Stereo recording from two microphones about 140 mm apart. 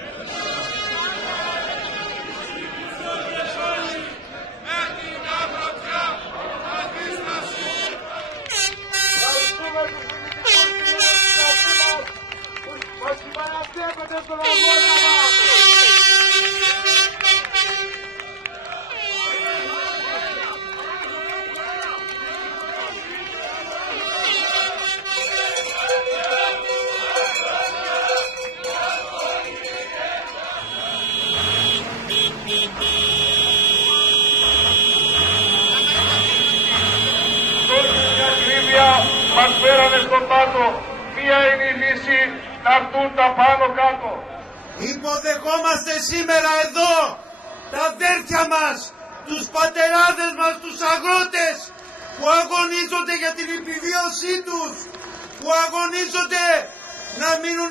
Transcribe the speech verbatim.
Μας πέρανε στον πάτο, ποια είναι η λύση να έρθουν τα πάνω κάτω. Υποδεχόμαστε σήμερα εδώ τα αδέρφια μας, τους πατεράδες μας, τους αγρότες που αγωνίζονται για την επιβίωσή τους, που αγωνίζονται να μείνουν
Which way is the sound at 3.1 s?
Centre (ahead or behind).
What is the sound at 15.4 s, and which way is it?
Vehicle, 25° right (ahead or behind).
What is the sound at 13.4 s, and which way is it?
Music, 25° left (ahead or behind).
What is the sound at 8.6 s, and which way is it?
Air horn, 15° right (ahead or behind).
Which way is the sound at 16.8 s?
25° right (ahead or behind).